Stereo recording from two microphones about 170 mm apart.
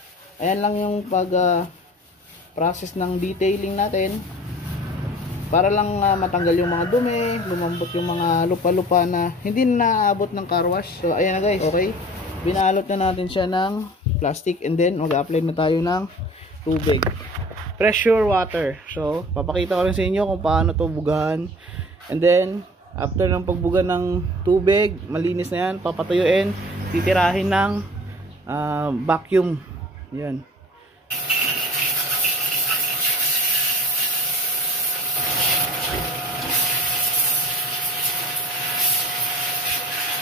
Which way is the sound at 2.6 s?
45° left (ahead or behind).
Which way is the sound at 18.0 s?
10° right (ahead or behind).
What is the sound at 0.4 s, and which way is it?
Speech, 45° left (ahead or behind).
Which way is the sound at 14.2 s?
45° left (ahead or behind).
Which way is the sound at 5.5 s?
45° left (ahead or behind).